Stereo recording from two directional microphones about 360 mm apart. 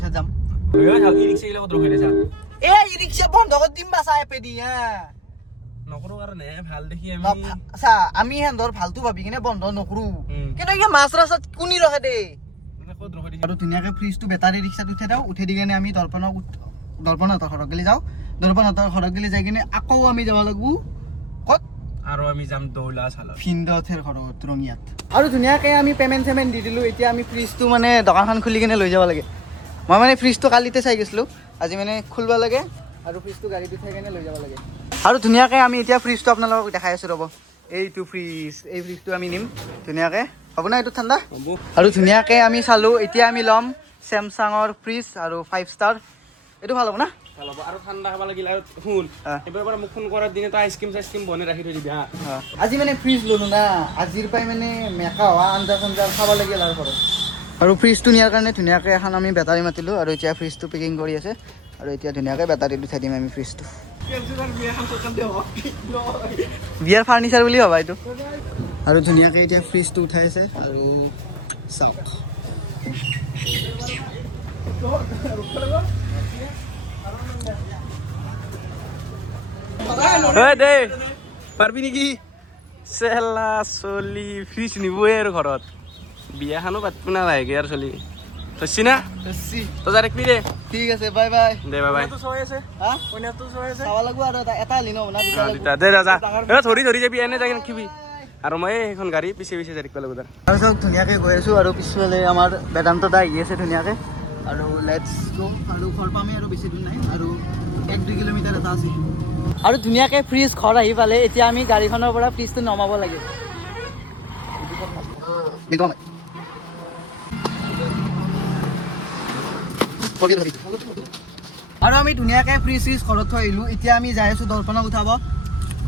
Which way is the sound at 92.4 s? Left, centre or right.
Centre.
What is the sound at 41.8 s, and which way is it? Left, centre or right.
A man's voice, centre.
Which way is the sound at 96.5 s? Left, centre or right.
Centre.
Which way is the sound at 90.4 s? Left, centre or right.
Right.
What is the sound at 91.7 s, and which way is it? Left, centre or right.
Speech, centre.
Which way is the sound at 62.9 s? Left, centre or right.
Centre.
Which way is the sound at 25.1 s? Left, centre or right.
Centre.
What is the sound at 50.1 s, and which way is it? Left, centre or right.
A man's voice, right.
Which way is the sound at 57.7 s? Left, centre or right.
Centre.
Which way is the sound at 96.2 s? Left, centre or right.
Right.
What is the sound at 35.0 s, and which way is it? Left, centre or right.
A man's voice, centre.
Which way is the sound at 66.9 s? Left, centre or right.
Centre.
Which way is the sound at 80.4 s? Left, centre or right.
Centre.